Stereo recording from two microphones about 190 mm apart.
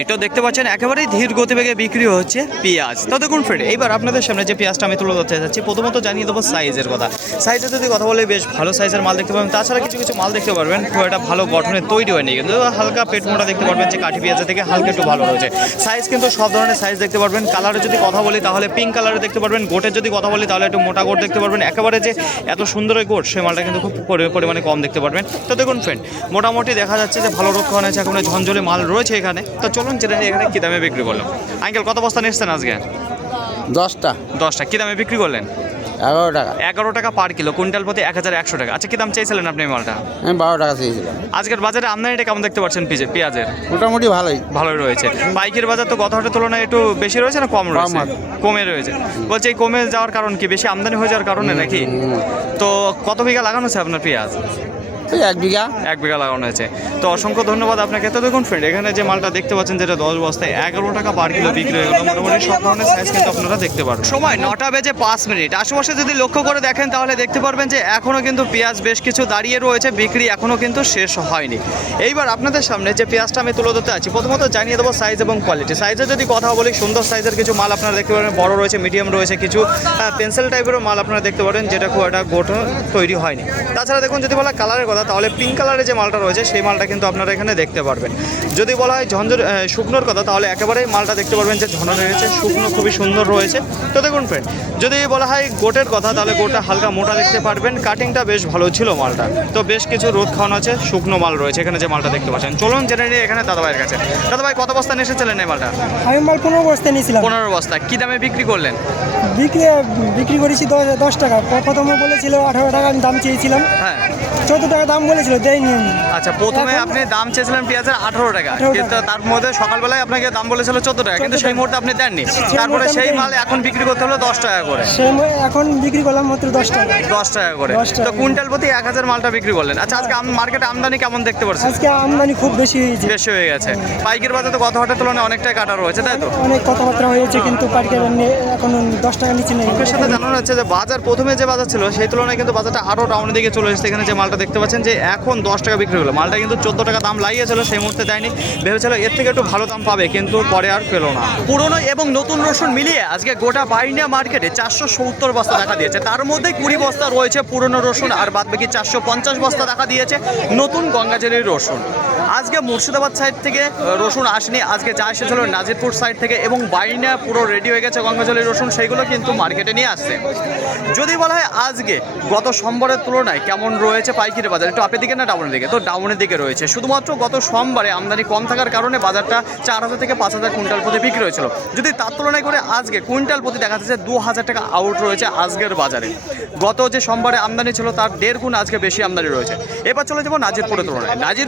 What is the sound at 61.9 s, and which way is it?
Speech, 35° left (ahead or behind).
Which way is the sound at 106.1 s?
35° left (ahead or behind).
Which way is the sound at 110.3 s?
35° left (ahead or behind).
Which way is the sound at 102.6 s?
5° left (ahead or behind).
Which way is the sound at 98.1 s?
5° left (ahead or behind).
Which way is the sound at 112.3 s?
35° left (ahead or behind).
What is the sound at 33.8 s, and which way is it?
Speech, 5° left (ahead or behind).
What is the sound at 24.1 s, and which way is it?
Speech, 5° left (ahead or behind).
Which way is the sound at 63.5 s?
Centre (ahead or behind).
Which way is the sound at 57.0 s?
5° left (ahead or behind).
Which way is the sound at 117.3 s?
10° left (ahead or behind).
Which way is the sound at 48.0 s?
5° left (ahead or behind).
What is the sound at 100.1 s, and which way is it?
Speech, 5° left (ahead or behind).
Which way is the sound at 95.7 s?
5° left (ahead or behind).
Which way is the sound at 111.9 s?
50° left (ahead or behind).